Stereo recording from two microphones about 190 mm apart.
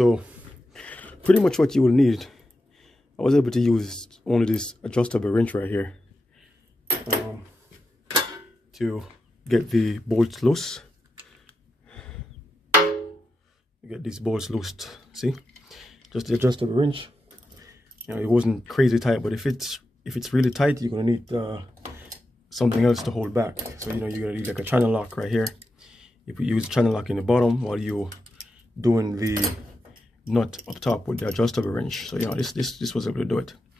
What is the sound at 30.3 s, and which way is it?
Speech, centre (ahead or behind).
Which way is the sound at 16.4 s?
25° right (ahead or behind).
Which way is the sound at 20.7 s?
20° right (ahead or behind).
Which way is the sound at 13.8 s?
5° right (ahead or behind).